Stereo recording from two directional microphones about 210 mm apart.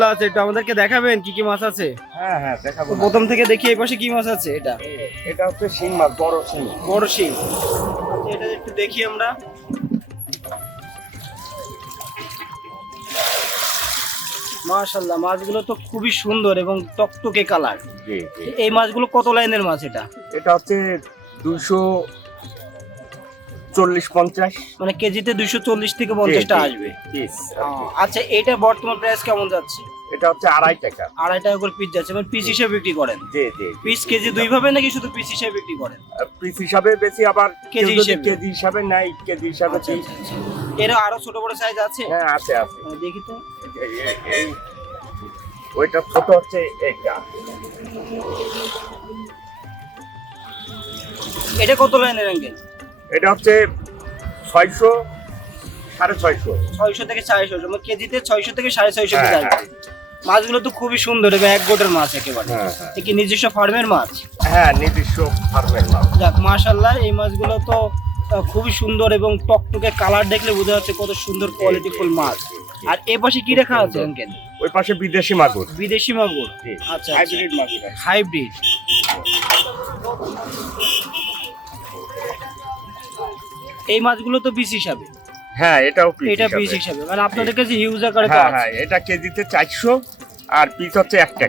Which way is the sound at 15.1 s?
5° left (ahead or behind).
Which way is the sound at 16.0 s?
5° right (ahead or behind).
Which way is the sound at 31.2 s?
Centre (ahead or behind).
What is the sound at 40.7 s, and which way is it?
Speech, centre (ahead or behind).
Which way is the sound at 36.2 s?
10° left (ahead or behind).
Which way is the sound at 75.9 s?
5° right (ahead or behind).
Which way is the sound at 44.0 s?
60° right (ahead or behind).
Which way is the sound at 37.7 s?
Centre (ahead or behind).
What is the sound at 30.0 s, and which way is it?
Speech, 15° left (ahead or behind).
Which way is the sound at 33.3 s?
15° left (ahead or behind).